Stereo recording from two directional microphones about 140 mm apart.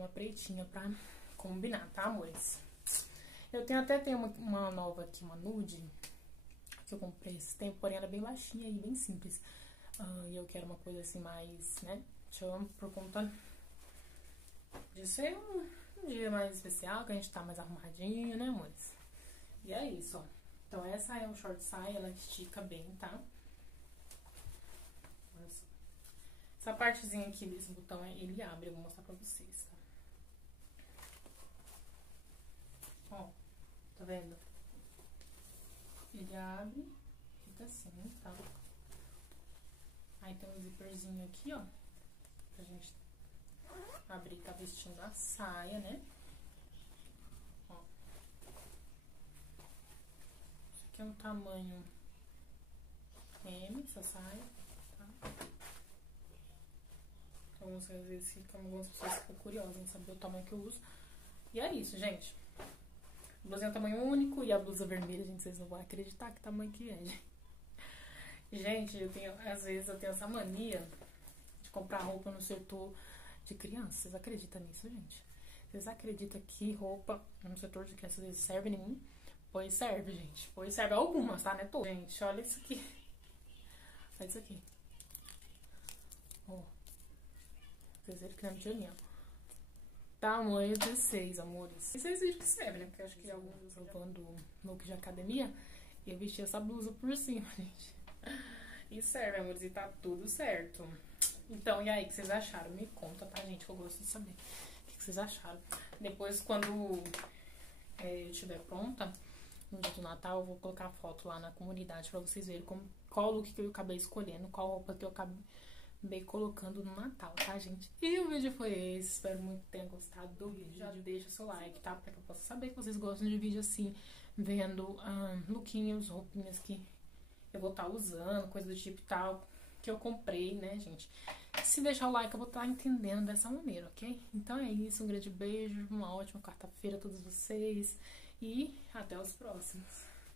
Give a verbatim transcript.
Uma pretinha pra combinar, tá, amores? Eu tenho até tenho uma, uma nova aqui, uma nude, que eu comprei esse tempo, porém ela é bem baixinha e bem simples. Uh, e eu quero uma coisa assim mais, né, chama por conta de ser um, um dia mais especial, que a gente tá mais arrumadinho, né, amores? E é isso, ó. Então essa é um short saia, ela estica bem, tá? Olha só. Essa partezinha aqui desse botão, ele abre, eu vou mostrar pra vocês, tá? Ó, tá vendo? Ele abre, fica assim, tá? Aí tem um zíperzinho aqui, ó, pra gente abrir, tá vestindo a saia, né? Ó. Isso aqui é um tamanho M, essa saia, tá? Então, às vezes, fica, algumas pessoas ficam curiosas em saber o tamanho que eu uso. E é isso, gente. A blusinha é um tamanho único e a blusa vermelha, gente, vocês não vão acreditar que tamanho que é, gente. Gente, eu tenho, às vezes eu tenho essa mania de comprar roupa no setor de criança. Vocês acreditam nisso, gente? Vocês acreditam que roupa no setor de criança às vezes serve em mim? Pois serve, gente. Pois serve algumas, tá? Né? Tô. Gente, olha isso aqui. Olha isso aqui. Ó. Vocês viram que não é medianinha. Tamanho dezesseis, amores. E vocês viram que serve, né? Porque eu acho que alguns roubando look de academia. E eu vesti essa blusa por cima, gente. E serve, amores, e tá tudo certo. Então, e aí, o que vocês acharam? Me conta, tá, gente? Eu gosto de saber o que vocês acharam. Depois, quando é, eu estiver pronta, no dia do Natal, eu vou colocar a foto lá na comunidade pra vocês verem como, qual look que eu acabei escolhendo, qual roupa que eu acabei colocando no Natal, tá, gente? E o vídeo foi esse. Espero muito que tenham gostado do vídeo. Já deixa o seu like, tá? Pra que eu possa saber que vocês gostam de vídeo assim, vendo um, lookinhos, roupinhas que eu vou estar tá usando, coisa do tipo tal, que eu comprei, né, gente? Se deixar o like, eu vou estar tá entendendo dessa maneira, ok? Então é isso, um grande beijo, uma ótima quarta-feira a todos vocês e até os próximos.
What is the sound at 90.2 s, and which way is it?
Speech, 10° left (ahead or behind).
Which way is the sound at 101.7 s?
10° left (ahead or behind).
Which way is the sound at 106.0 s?
10° left (ahead or behind).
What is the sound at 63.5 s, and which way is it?
A woman's voice, 10° left (ahead or behind).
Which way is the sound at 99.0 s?
10° left (ahead or behind).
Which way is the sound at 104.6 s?
10° left (ahead or behind).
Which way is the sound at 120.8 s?
10° left (ahead or behind).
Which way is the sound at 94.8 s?
10° left (ahead or behind).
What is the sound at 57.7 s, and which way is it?
Speech, 15° left (ahead or behind).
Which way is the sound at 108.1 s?
10° left (ahead or behind).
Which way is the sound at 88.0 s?
15° left (ahead or behind).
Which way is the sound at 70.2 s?
10° left (ahead or behind).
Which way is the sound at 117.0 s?
10° left (ahead or behind).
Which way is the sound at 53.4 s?
10° left (ahead or behind).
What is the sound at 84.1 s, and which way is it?
A woman's voice, 15° left (ahead or behind).